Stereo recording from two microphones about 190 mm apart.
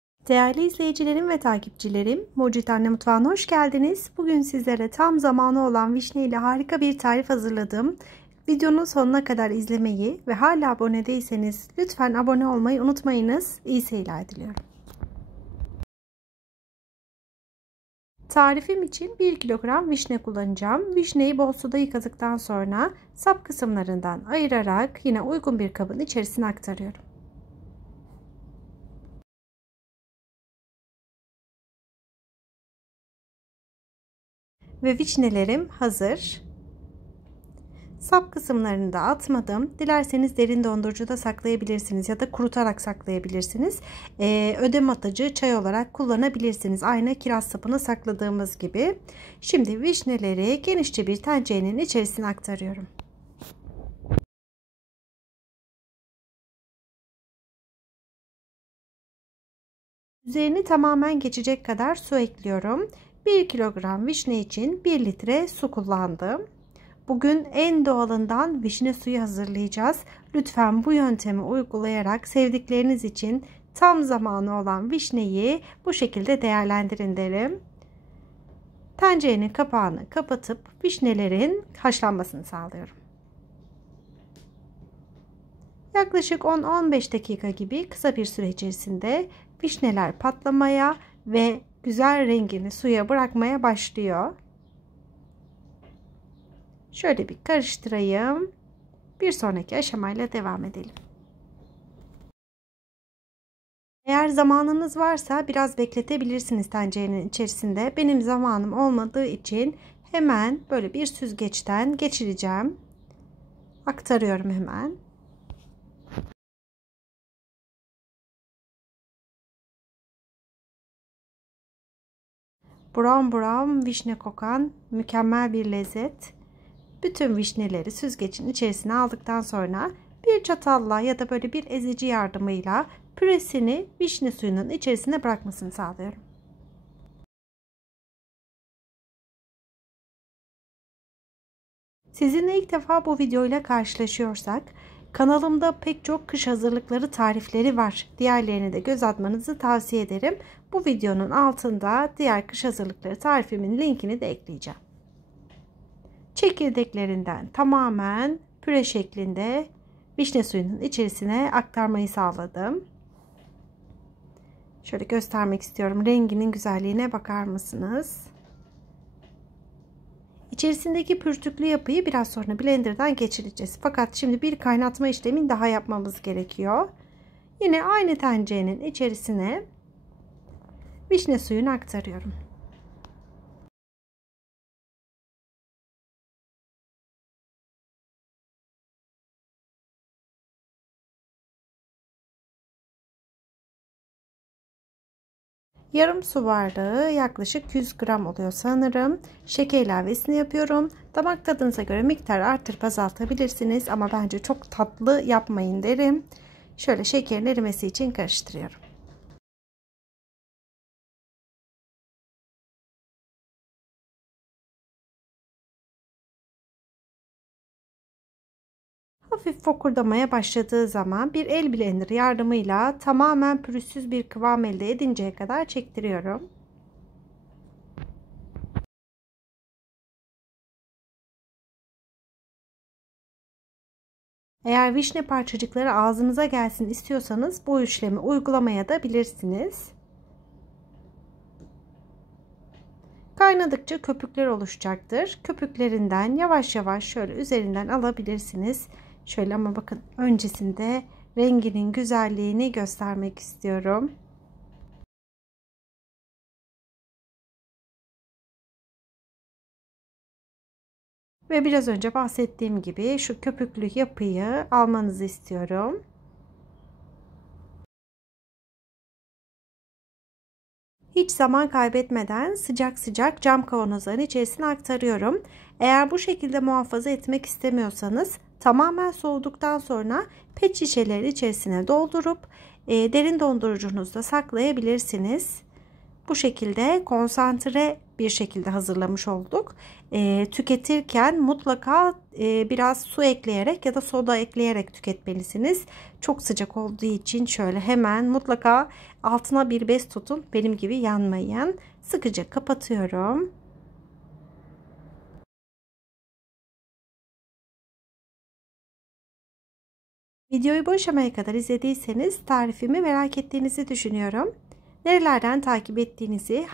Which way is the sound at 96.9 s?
15° right (ahead or behind).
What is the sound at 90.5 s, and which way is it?
A woman's voice, 15° right (ahead or behind).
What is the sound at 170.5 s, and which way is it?
Speech, 15° right (ahead or behind).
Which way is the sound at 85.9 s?
15° right (ahead or behind).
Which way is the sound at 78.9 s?
15° right (ahead or behind).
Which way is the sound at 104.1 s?
15° right (ahead or behind).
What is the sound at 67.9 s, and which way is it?
Speech, 10° right (ahead or behind).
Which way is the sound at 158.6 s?
10° right (ahead or behind).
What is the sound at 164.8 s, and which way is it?
Speech, 15° right (ahead or behind).